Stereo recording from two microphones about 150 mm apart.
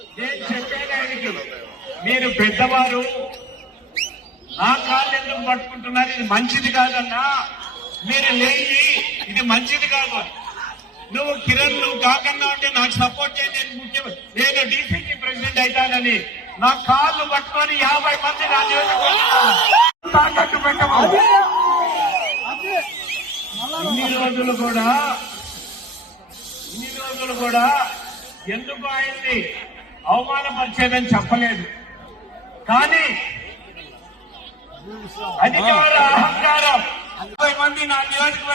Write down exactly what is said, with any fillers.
నేను చెప్పాను ఆయనకి, మీరు పెద్దవారు నా కాళ్ళు ఎందుకు పట్టుకుంటున్నారు, ఇది మంచిది కాదన్నా, మీరు లేచి ఇది మంచిది కాదు, నువ్వు కిరణ్ నువ్వు కాకన్నా ఉంటే నాకు సపోర్ట్ చేయండి, ముఖ్యమంత్రి నేను డీసీసీ ప్రెసిడెంట్ అవుతానని నా కాళ్ళు పట్టుకొని యాభై మంది నా తాకట్టు పెట్టవు. ఇన్ని రోజులు కూడా ఇన్ని రోజులు కూడా ఎందుకు ఆయన్ని అవమానపరిచేదని చెప్పలేదు. కానీ అధికార అహంకారం యాభై మంది నా నియోజకవర్గం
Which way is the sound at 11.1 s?
15° left (ahead or behind).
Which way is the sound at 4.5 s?
10° left (ahead or behind).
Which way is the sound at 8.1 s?
15° left (ahead or behind).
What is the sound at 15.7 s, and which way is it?
A man's voice, 10° left (ahead or behind).